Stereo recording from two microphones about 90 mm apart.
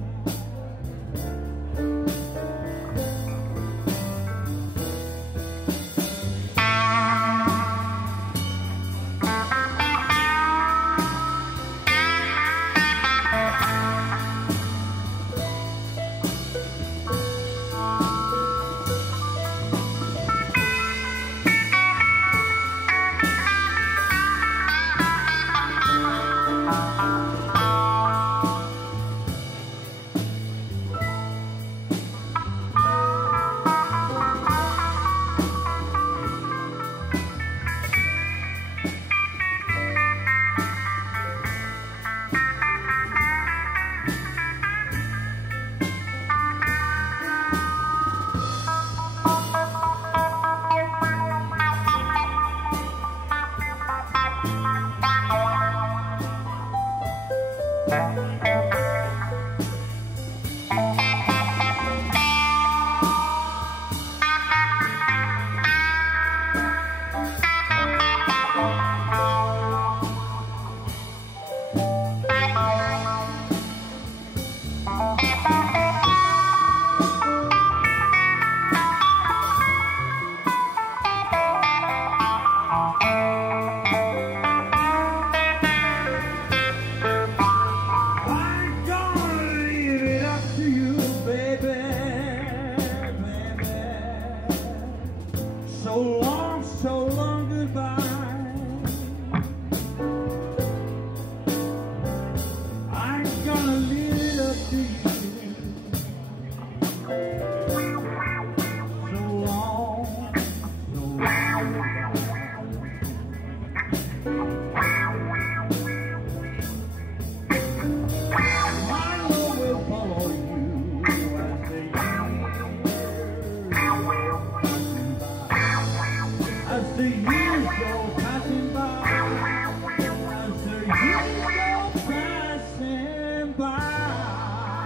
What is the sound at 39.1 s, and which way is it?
Music, 10° left (ahead or behind).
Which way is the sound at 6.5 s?
10° left (ahead or behind).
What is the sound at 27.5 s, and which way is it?
Music, 10° left (ahead or behind).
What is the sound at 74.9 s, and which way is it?
Music, 30° left (ahead or behind).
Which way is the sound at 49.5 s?
15° left (ahead or behind).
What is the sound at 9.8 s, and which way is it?
Music, 10° left (ahead or behind).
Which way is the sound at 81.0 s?
10° left (ahead or behind).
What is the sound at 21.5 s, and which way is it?
Music, 10° left (ahead or behind).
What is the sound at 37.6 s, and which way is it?
Music, 15° left (ahead or behind).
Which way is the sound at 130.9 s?
20° left (ahead or behind).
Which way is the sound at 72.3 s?
10° left (ahead or behind).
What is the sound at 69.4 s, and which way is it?
Music, 20° left (ahead or behind).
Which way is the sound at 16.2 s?
35° left (ahead or behind).